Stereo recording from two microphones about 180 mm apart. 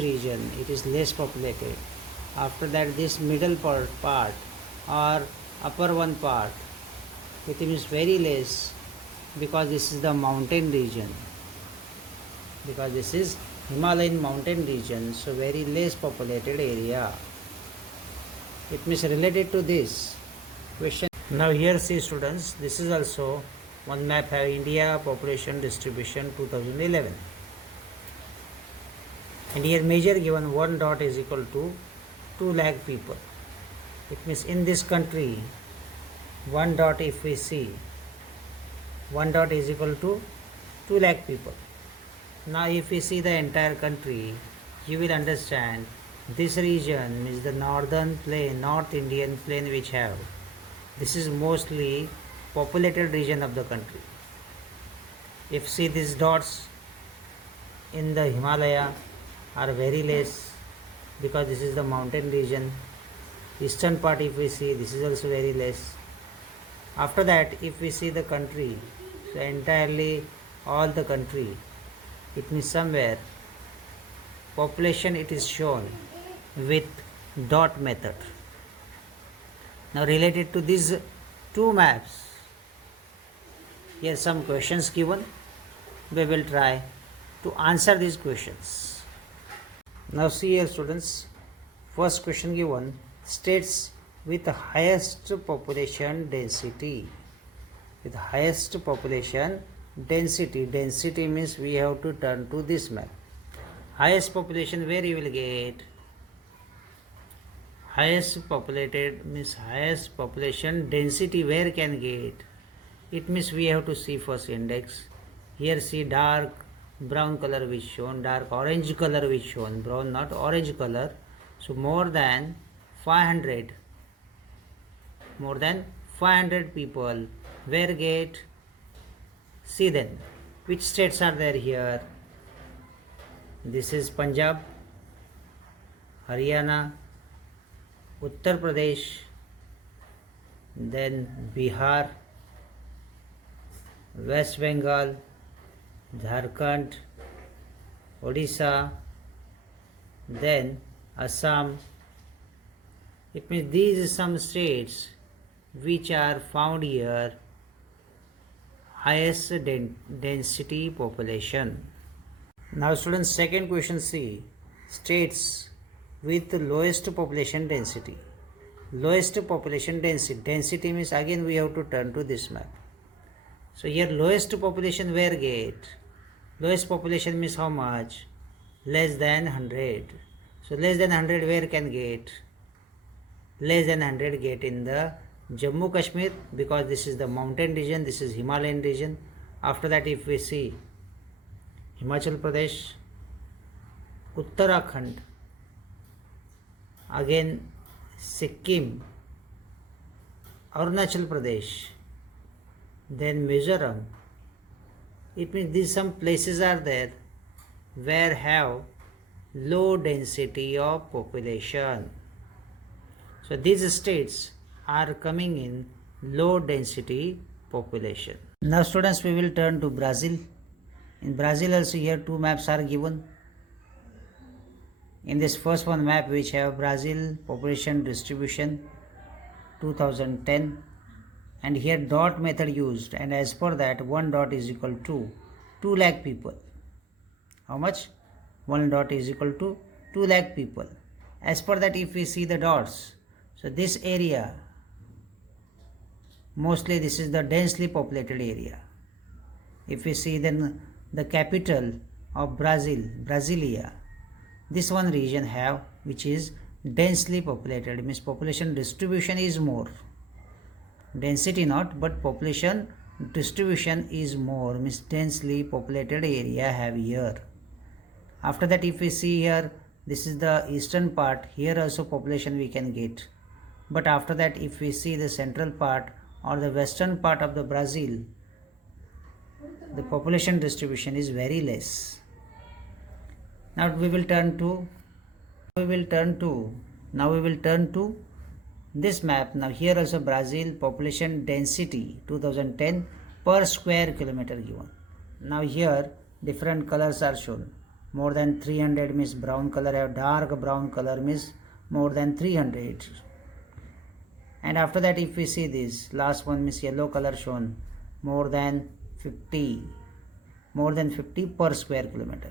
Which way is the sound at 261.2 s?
30° right (ahead or behind).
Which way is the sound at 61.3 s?
25° right (ahead or behind).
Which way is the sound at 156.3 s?
35° right (ahead or behind).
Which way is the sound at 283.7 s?
35° right (ahead or behind).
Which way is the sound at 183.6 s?
35° right (ahead or behind).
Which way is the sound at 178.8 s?
35° right (ahead or behind).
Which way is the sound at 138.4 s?
35° right (ahead or behind).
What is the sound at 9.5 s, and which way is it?
Speech, 35° right (ahead or behind).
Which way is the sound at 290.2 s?
35° right (ahead or behind).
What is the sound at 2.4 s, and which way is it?
Speech, 35° right (ahead or behind).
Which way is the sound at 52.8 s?
35° right (ahead or behind).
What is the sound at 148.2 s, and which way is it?
Speech, 35° right (ahead or behind).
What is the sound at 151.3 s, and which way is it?
Speech, 30° right (ahead or behind).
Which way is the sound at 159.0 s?
35° right (ahead or behind).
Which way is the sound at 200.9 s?
35° right (ahead or behind).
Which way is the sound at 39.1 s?
25° right (ahead or behind).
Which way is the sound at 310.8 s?
25° right (ahead or behind).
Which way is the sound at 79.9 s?
35° right (ahead or behind).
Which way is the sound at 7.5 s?
30° right (ahead or behind).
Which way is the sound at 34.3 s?
30° right (ahead or behind).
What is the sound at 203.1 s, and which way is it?
Speech, 35° right (ahead or behind).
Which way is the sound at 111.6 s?
40° right (ahead or behind).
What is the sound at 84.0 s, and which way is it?
Speech, 35° right (ahead or behind).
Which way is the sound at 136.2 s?
35° right (ahead or behind).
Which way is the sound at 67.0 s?
30° right (ahead or behind).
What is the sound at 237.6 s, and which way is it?
Speech, 30° right (ahead or behind).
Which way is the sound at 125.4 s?
35° right (ahead or behind).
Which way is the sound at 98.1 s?
25° right (ahead or behind).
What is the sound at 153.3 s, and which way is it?
Speech, 30° right (ahead or behind).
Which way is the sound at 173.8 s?
35° right (ahead or behind).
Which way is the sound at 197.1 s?
35° right (ahead or behind).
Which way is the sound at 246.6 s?
30° right (ahead or behind).